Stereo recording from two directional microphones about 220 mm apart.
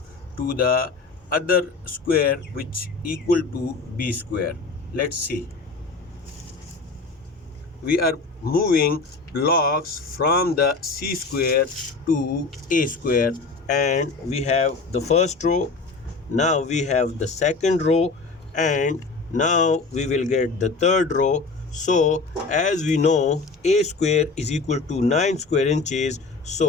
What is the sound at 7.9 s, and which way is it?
Speech, 45° left (ahead or behind).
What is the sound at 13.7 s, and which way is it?
Speech, 35° left (ahead or behind).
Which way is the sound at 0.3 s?
40° left (ahead or behind).